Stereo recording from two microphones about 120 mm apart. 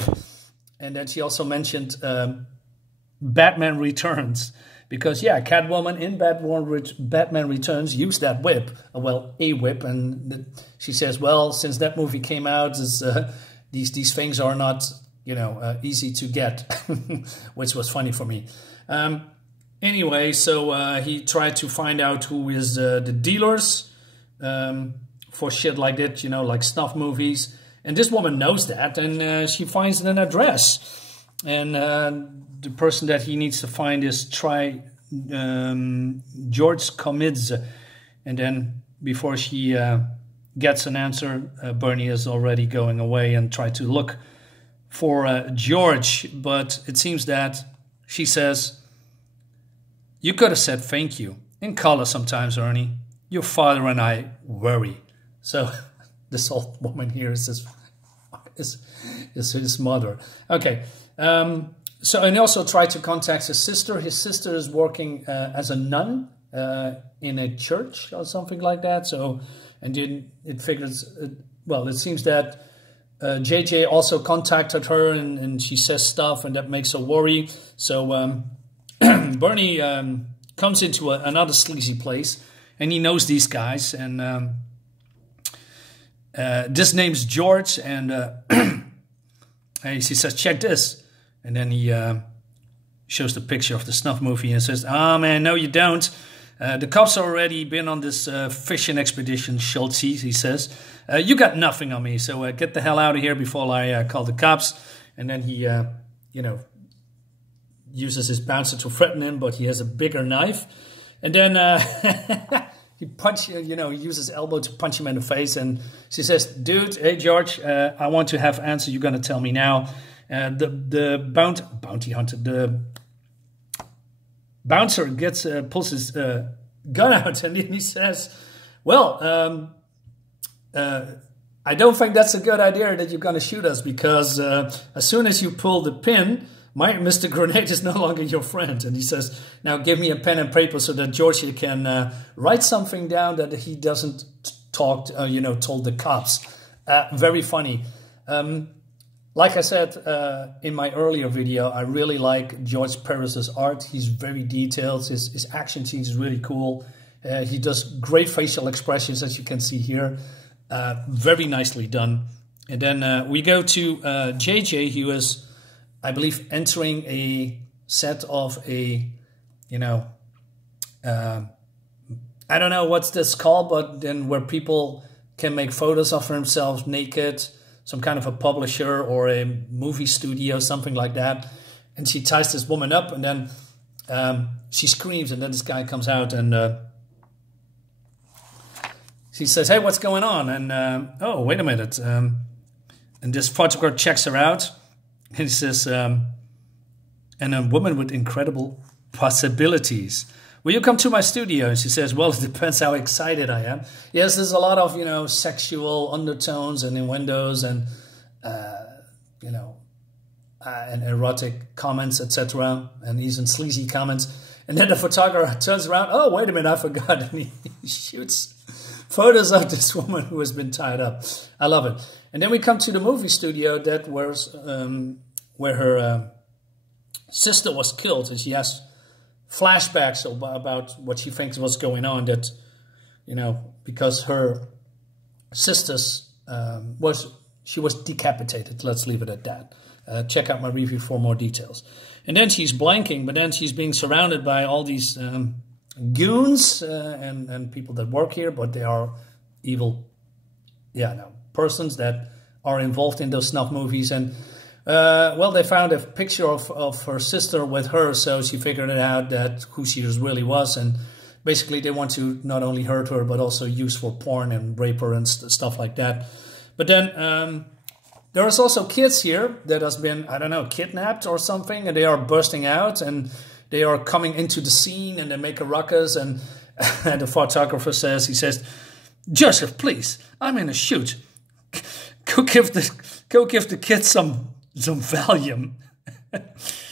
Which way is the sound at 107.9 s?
40° left (ahead or behind).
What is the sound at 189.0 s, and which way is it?
Speech, 25° left (ahead or behind).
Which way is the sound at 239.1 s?
40° left (ahead or behind).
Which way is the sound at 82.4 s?
5° left (ahead or behind).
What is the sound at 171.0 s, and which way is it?
Speech, 15° left (ahead or behind).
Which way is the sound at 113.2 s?
30° left (ahead or behind).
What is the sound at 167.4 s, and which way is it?
A man's voice, 25° left (ahead or behind).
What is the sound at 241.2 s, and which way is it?
Speech, 50° left (ahead or behind).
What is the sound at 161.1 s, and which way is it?
Speech, 55° left (ahead or behind).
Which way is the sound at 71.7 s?
30° left (ahead or behind).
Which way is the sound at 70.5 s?
30° left (ahead or behind).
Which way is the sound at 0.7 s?
30° left (ahead or behind).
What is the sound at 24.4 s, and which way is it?
Speech, 35° left (ahead or behind).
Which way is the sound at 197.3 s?
Centre (ahead or behind).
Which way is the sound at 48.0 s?
5° left (ahead or behind).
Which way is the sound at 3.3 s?
Centre (ahead or behind).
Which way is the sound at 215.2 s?
35° left (ahead or behind).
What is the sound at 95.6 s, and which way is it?
Speech, centre (ahead or behind).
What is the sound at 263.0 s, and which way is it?
Speech, 30° left (ahead or behind).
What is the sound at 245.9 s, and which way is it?
A man's voice, 30° left (ahead or behind).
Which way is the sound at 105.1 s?
15° left (ahead or behind).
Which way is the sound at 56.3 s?
30° left (ahead or behind).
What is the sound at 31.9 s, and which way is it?
Speech, 30° left (ahead or behind).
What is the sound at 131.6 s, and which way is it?
Speech, 30° left (ahead or behind).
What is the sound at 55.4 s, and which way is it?
Speech, 20° left (ahead or behind).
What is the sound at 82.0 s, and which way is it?
Speech, 25° left (ahead or behind).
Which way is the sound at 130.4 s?
40° left (ahead or behind).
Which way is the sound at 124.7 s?
Centre (ahead or behind).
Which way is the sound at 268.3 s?
35° left (ahead or behind).